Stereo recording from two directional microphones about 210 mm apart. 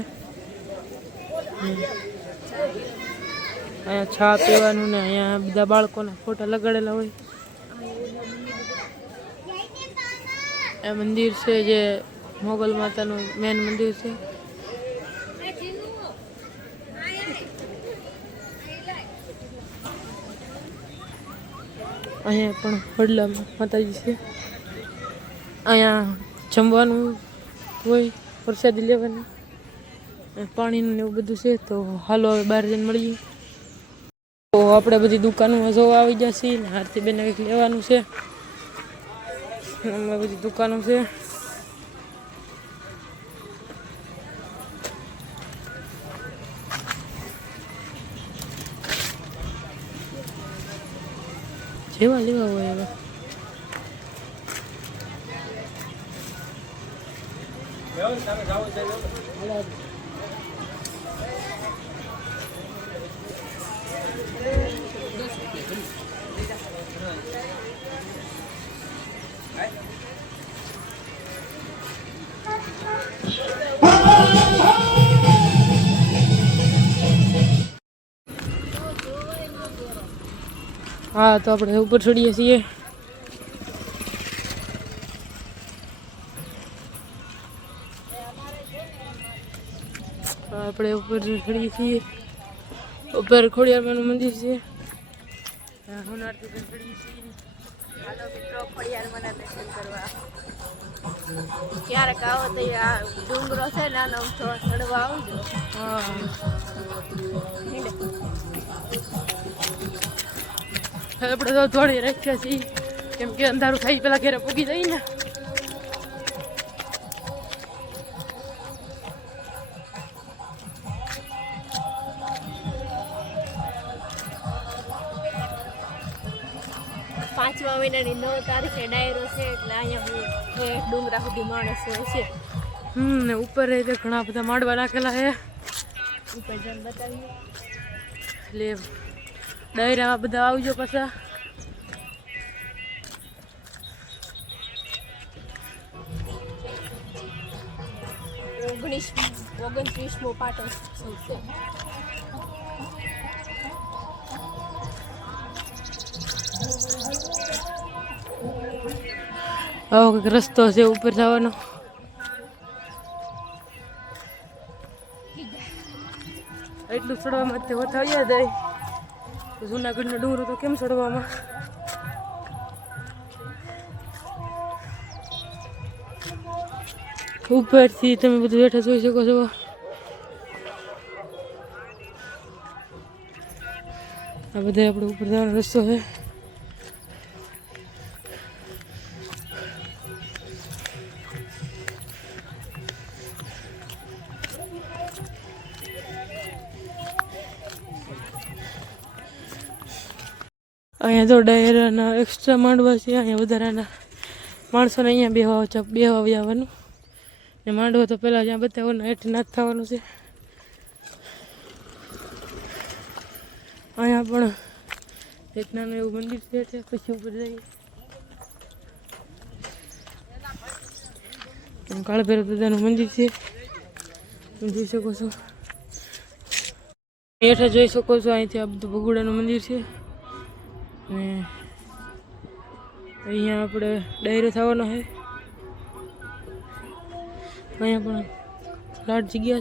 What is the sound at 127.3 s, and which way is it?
Speech, 25° left (ahead or behind).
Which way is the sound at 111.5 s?
5° left (ahead or behind).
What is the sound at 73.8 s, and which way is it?
Music, 35° right (ahead or behind).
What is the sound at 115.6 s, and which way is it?
Music, 10° left (ahead or behind).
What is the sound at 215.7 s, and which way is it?
Speech, 50° right (ahead or behind).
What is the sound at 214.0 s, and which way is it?
Speech, 15° right (ahead or behind).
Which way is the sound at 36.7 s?
35° right (ahead or behind).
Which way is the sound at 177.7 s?
15° right (ahead or behind).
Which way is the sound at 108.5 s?
35° left (ahead or behind).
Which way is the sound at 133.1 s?
Centre (ahead or behind).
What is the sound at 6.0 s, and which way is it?
Speech, centre (ahead or behind).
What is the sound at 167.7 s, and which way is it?
Speech, 15° left (ahead or behind).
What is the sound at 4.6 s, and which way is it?
Speech, 5° right (ahead or behind).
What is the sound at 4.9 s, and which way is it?
Speech, 25° right (ahead or behind).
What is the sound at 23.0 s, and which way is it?
Speech, 20° right (ahead or behind).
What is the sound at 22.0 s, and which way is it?
Speech, 10° right (ahead or behind).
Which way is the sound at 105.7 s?
Centre (ahead or behind).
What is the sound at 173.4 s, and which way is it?
Music, 10° left (ahead or behind).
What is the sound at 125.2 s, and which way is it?
Music, 40° right (ahead or behind).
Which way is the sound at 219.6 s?
35° left (ahead or behind).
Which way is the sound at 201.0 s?
10° right (ahead or behind).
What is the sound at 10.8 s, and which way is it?
Speech, centre (ahead or behind).